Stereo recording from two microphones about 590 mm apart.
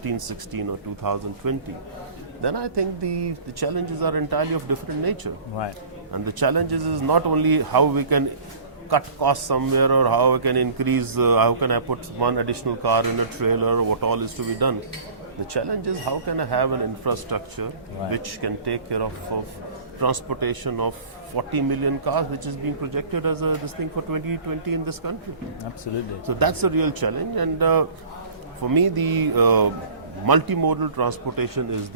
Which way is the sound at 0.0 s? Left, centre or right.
Right.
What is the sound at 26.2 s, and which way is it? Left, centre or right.
Speech, right.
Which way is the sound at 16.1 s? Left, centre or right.
Right.